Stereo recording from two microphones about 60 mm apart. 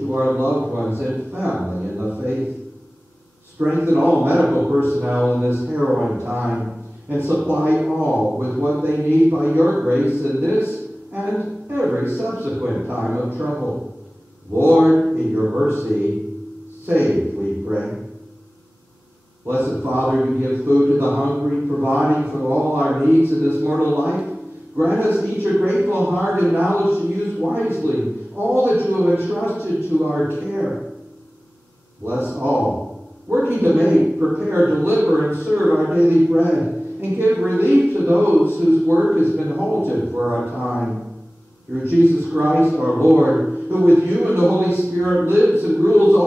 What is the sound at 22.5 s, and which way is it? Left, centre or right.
Speech, right.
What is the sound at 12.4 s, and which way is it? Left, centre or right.
Speech, centre.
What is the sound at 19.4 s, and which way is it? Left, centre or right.
A man's voice, right.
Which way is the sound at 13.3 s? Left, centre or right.
Right.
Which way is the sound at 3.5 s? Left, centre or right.
Right.